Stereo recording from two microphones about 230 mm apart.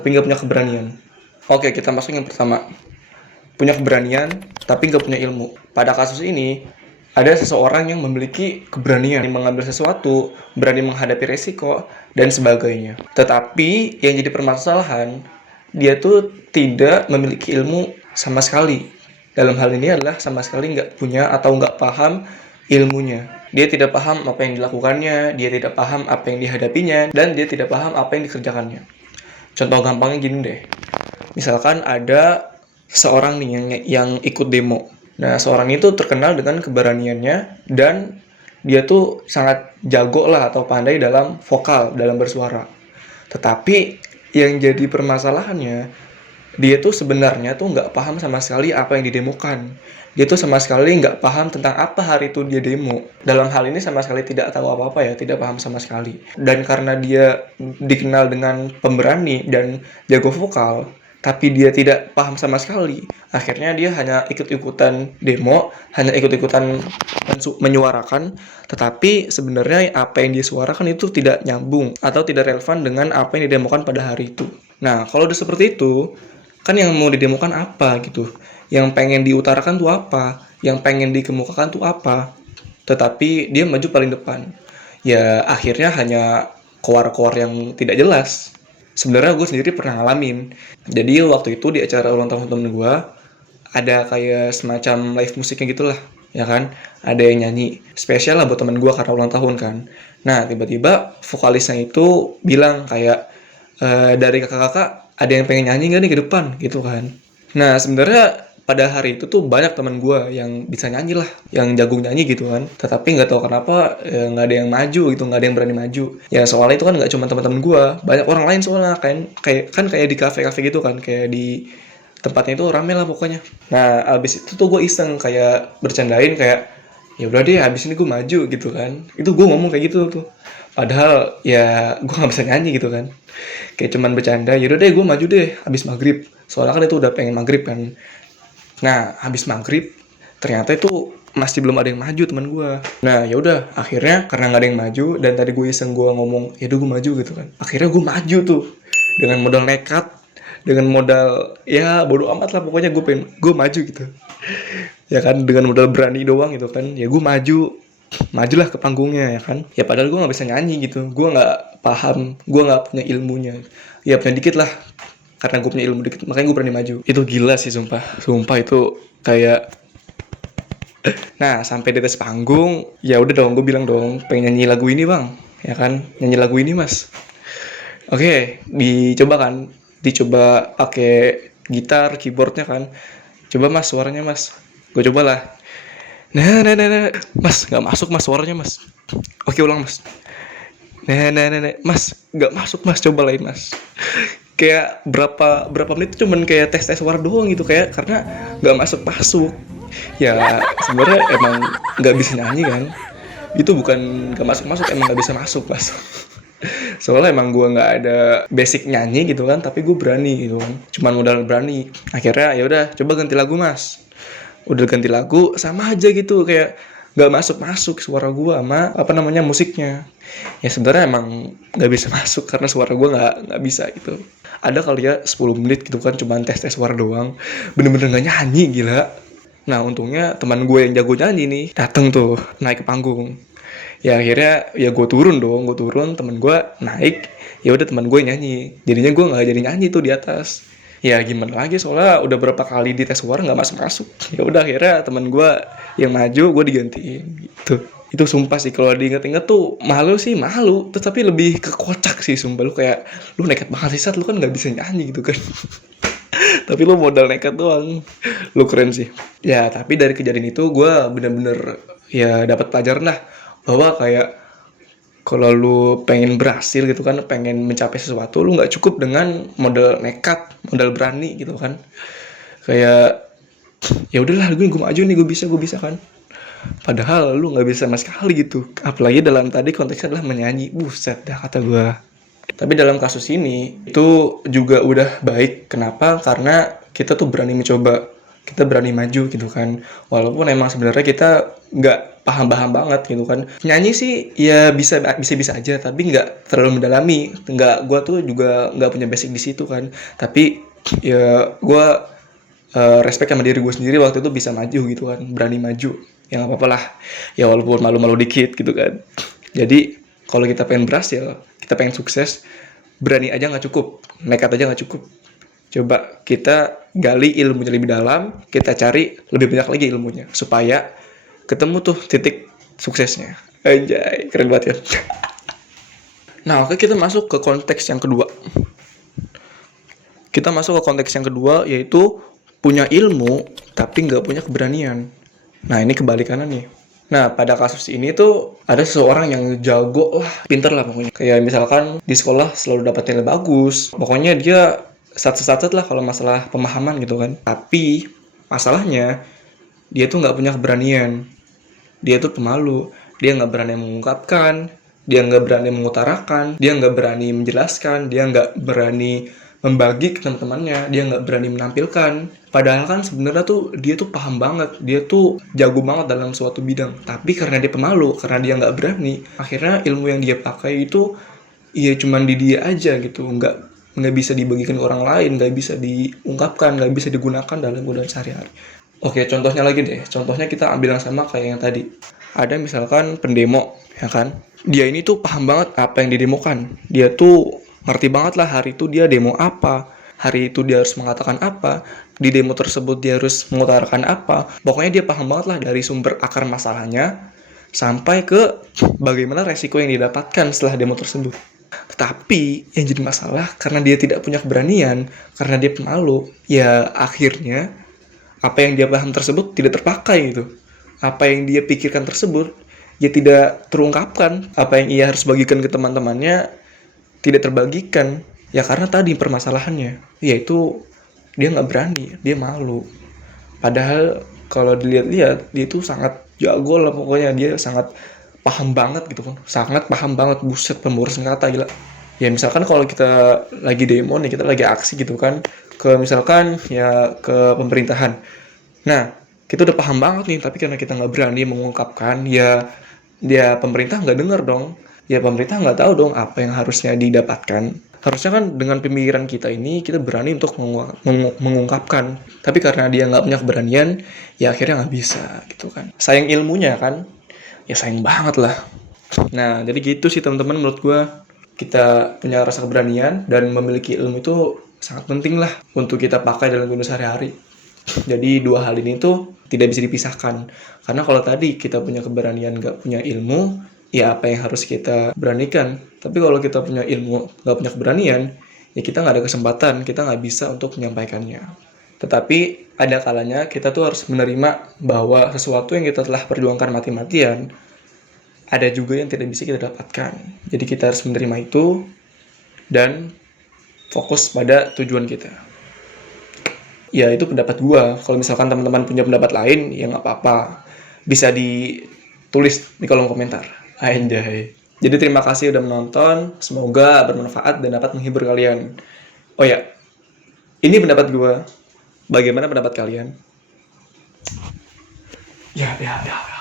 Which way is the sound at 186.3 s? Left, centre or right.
Left.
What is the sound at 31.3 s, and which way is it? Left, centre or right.
Speech, left.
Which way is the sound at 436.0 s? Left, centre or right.
Left.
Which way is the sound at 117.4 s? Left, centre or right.
Left.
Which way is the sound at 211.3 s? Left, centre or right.
Left.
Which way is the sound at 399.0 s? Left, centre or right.
Left.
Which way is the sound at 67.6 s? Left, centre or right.
Left.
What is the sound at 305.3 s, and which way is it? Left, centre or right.
Speech, left.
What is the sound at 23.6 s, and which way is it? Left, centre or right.
Speech, left.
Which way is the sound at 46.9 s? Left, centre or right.
Left.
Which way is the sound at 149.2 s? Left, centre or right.
Left.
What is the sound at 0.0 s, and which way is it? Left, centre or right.
Speech, left.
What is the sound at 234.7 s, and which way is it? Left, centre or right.
Speech, left.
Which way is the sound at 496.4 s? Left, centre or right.
Left.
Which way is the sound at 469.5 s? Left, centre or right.
Left.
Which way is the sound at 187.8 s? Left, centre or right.
Left.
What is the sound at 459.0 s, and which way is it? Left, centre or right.
Speech, left.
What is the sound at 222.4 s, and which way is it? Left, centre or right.
Speech, left.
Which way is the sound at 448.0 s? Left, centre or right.
Left.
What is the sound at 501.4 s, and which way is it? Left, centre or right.
A man's voice, left.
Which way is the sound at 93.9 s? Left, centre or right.
Left.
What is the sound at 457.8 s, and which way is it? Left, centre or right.
Speech, left.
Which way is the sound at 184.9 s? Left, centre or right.
Left.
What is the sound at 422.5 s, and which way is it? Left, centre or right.
Speech, left.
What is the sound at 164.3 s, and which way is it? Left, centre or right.
Speech, left.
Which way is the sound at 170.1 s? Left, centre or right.
Right.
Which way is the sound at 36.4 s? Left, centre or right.
Left.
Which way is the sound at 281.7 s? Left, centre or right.
Left.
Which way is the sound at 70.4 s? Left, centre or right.
Left.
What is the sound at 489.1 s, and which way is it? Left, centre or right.
Speech, left.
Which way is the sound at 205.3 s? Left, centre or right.
Left.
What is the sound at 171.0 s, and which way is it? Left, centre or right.
Speech, left.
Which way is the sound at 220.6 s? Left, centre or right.
Left.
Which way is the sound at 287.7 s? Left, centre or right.
Left.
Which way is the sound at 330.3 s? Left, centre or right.
Left.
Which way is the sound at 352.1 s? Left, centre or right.
Left.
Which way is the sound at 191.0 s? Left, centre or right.
Left.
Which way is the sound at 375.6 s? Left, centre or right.
Left.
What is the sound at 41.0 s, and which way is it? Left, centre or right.
Speech, left.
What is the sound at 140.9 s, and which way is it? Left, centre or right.
Speech, left.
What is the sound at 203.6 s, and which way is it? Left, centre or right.
Speech, left.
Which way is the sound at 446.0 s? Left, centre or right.
Left.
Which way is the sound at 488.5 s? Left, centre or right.
Left.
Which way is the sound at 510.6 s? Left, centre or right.
Left.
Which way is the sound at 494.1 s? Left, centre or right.
Left.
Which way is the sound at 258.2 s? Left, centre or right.
Left.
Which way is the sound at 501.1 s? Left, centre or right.
Left.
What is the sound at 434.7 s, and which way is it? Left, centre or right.
Speech, left.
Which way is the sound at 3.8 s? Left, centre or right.
Left.